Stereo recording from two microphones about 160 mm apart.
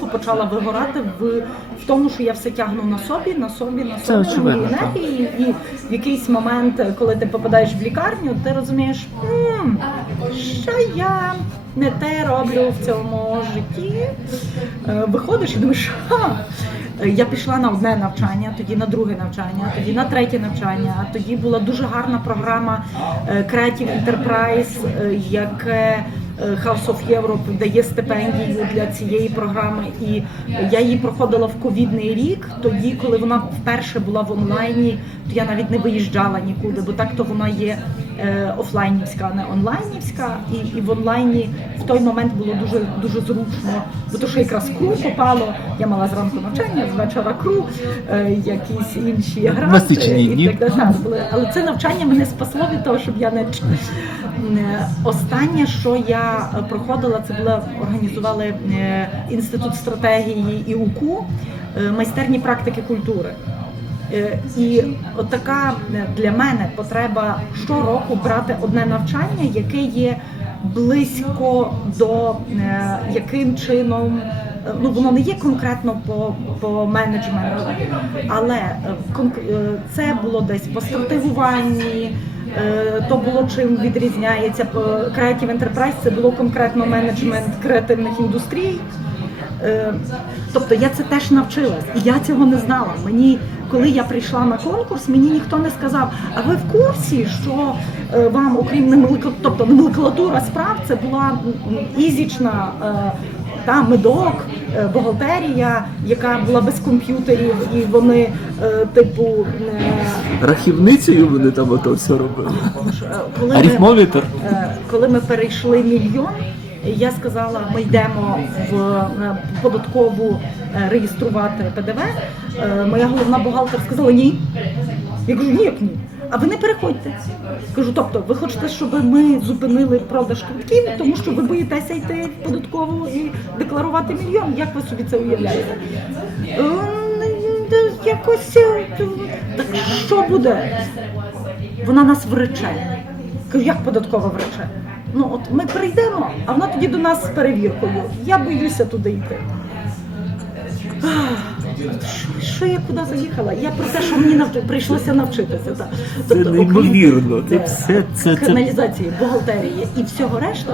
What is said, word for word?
почала вигорати в, в тому, що я все тягну на собі, на собі, на собі, це на енергії. І в якийсь момент, коли ти попадаєш в лікарню, ти розумієш, м-м, що я не те роблю в цьому житті. Виходиш і думаєш, ха, я пішла на одне навчання, тоді на друге навчання, тоді на третє навчання. Тоді була дуже гарна програма Creative Enterprise, яке House of Europe дає стипендію для цієї програми, і я її проходила в ковідний рік, тоді, коли вона вперше була в онлайні, то я навіть не виїжджала нікуди, бо так-то вона є е, офлайнівська, а не онлайнівська, і, і в онлайні в той момент було дуже, дуже зручно, бо то, що якраз кру попало, я мала зранку навчання, з вечора кру, е, якісь інші гранти і так далі. Але це навчання мене спасло від того, щоб я не... Останнє, що я проходила, це була, організували Інститут стратегії і УКУ, майстерні практики культури. І отака для мене потреба щороку брати одне навчання, яке є близько до яким чином, ну воно не є конкретно по, по менеджменту, але це було десь по стратегуванні, то було чим відрізняється. Creative Enterprise – це було конкретно менеджмент креативних індустрій. Тобто я це теж навчилась, і я цього не знала. Мені, коли я прийшла на конкурс, мені ніхто не сказав, а ви в курсі, що вам, окрім номенклатури, тобто номенклатура справ, це була ізічна та медок, бухгалтерія, яка була без комп'ютерів, і вони, типу... Рахівницею вони там ото все робили? Арифмометр? Коли ми перейшли мільйон, я сказала, ми йдемо в податкову реєструвати Пе Де Ве. Моя головна бухгалтер сказала, ні. Я кажу, ні, як ні. А ви не переходьте. Кажу, тобто, ви хочете, щоб ми зупинили продаж квитків, тому що ви боїтеся йти в податкову і декларувати мільйон? Як ви собі це уявляєте? Якось, так що буде? Вона нас врече. Кажу, як податкова врече? Ну, от ми прийдемо, а вона тоді до нас з перевіркою. Я боюся туди йти. Що, що я куди заїхала? Я про те, що мені навч... прийшлося навчитися. Так. Тобто, це неймовірно. Це все, це, каналізації, бухгалтерії і всього решта.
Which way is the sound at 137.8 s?
Centre (ahead or behind).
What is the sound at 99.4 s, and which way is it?
A woman's voice, centre (ahead or behind).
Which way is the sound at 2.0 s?
Centre (ahead or behind).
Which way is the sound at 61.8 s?
Centre (ahead or behind).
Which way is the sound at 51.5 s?
Centre (ahead or behind).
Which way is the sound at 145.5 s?
Centre (ahead or behind).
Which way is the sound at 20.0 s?
Centre (ahead or behind).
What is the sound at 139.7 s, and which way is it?
Music, centre (ahead or behind).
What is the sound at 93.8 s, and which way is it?
A woman's voice, centre (ahead or behind).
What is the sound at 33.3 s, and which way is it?
A man's voice, centre (ahead or behind).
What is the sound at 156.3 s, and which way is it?
Speech, 15° left (ahead or behind).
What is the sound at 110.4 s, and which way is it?
A man's voice, 25° left (ahead or behind).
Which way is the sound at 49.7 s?
30° left (ahead or behind).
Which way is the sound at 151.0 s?
Centre (ahead or behind).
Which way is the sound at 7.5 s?
Centre (ahead or behind).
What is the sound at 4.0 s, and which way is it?
A woman's voice, 25° left (ahead or behind).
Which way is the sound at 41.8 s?
Centre (ahead or behind).